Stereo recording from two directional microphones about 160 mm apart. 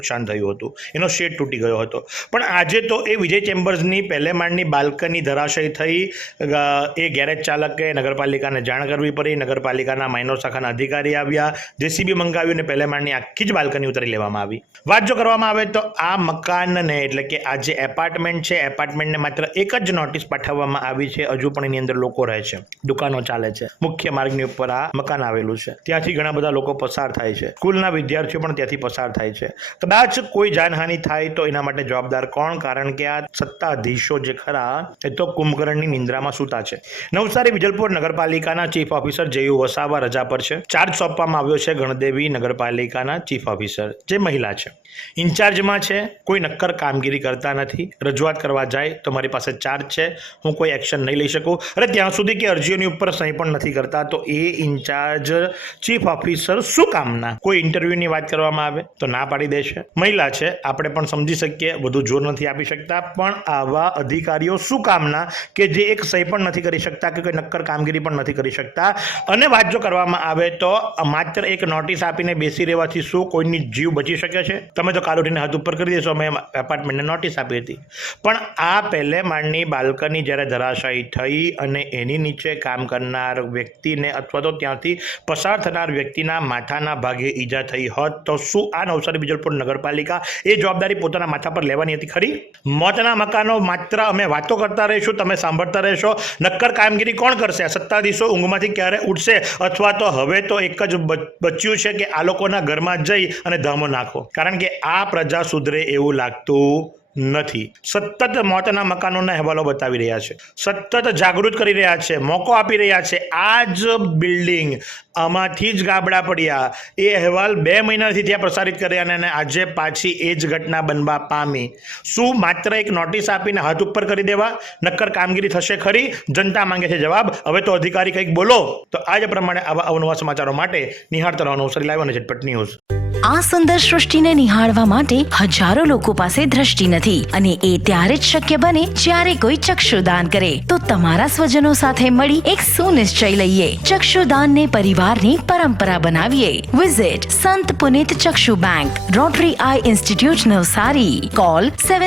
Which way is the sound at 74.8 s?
Centre (ahead or behind).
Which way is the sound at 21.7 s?
10° right (ahead or behind).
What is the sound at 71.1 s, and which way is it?
Speech, 10° right (ahead or behind).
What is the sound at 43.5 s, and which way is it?
A man's voice, centre (ahead or behind).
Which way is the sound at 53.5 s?
20° right (ahead or behind).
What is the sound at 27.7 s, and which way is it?
A man's voice, 5° right (ahead or behind).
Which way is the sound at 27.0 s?
25° right (ahead or behind).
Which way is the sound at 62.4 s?
20° right (ahead or behind).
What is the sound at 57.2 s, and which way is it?
A man's voice, centre (ahead or behind).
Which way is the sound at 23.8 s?
10° right (ahead or behind).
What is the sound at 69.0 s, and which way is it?
A man's voice, 10° right (ahead or behind).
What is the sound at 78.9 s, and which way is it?
Speech, 15° right (ahead or behind).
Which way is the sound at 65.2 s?
15° right (ahead or behind).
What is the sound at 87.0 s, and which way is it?
Speech, 5° right (ahead or behind).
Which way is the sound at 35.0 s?
10° right (ahead or behind).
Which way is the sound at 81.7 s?
10° right (ahead or behind).